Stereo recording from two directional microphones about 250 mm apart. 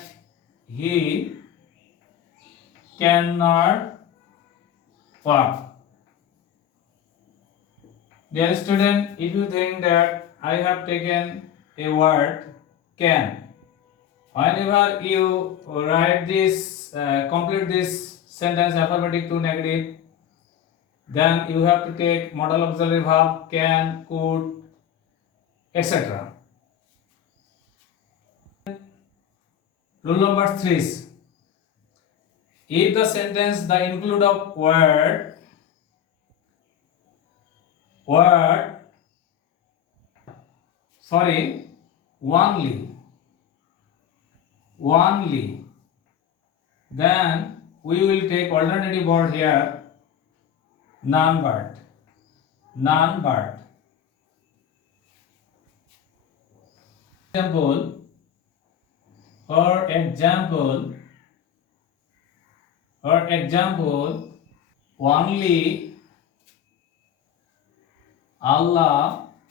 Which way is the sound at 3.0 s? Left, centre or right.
Centre.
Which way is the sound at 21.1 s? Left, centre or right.
Centre.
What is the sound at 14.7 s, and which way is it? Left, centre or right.
Mantra, centre.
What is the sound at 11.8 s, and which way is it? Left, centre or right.
Mantra, centre.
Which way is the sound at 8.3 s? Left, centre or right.
Centre.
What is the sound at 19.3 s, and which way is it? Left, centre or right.
A man's voice, centre.